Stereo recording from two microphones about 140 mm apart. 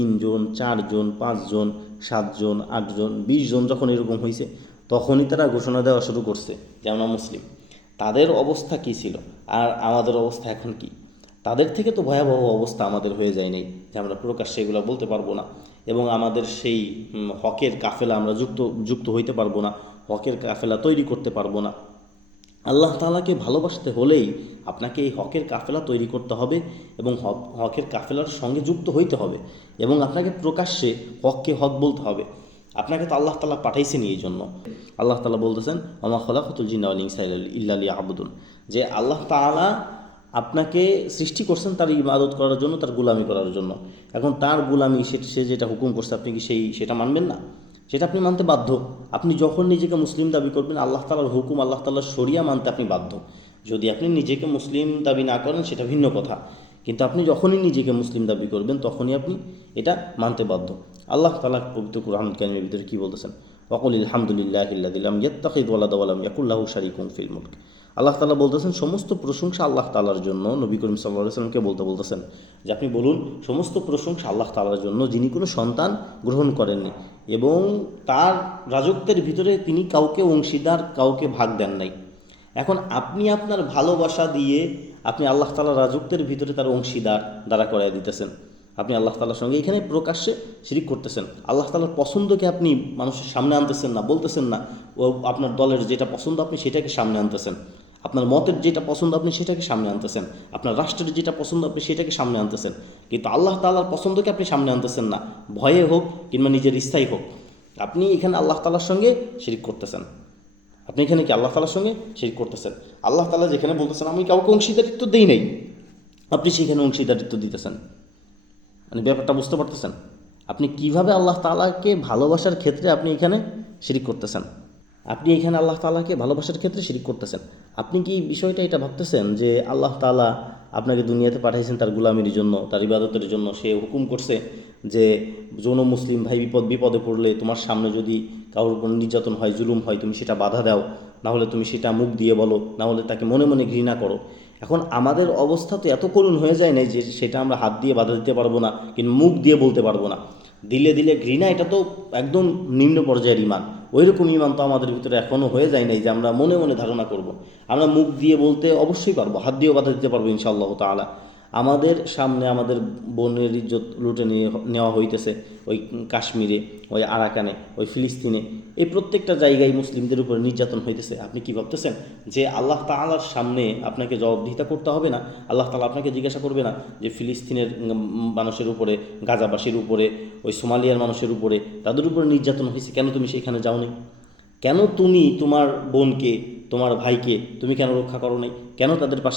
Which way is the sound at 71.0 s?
30° left (ahead or behind).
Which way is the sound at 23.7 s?
40° left (ahead or behind).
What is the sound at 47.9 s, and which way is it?
A man's voice, 40° left (ahead or behind).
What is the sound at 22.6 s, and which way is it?
A man's voice, 50° left (ahead or behind).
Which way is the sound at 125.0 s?
40° left (ahead or behind).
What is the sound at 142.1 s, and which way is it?
A man's voice, 30° left (ahead or behind).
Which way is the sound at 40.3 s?
40° left (ahead or behind).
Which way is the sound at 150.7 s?
45° left (ahead or behind).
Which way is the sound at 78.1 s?
50° left (ahead or behind).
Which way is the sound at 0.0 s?
30° left (ahead or behind).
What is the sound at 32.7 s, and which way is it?
A man's voice, 55° left (ahead or behind).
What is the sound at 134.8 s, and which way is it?
A man's voice, 30° left (ahead or behind).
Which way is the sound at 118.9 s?
35° left (ahead or behind).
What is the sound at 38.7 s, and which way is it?
Speech, 45° left (ahead or behind).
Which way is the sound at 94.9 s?
45° left (ahead or behind).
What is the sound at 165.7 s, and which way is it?
A man's voice, 40° left (ahead or behind).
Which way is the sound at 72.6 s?
45° left (ahead or behind).